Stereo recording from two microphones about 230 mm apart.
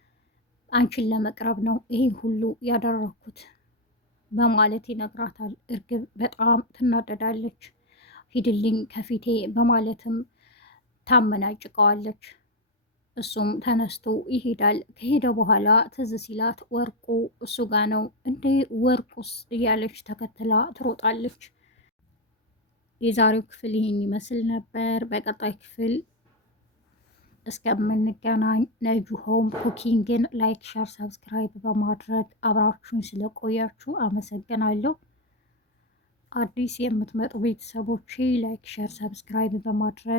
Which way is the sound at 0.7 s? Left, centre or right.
Left.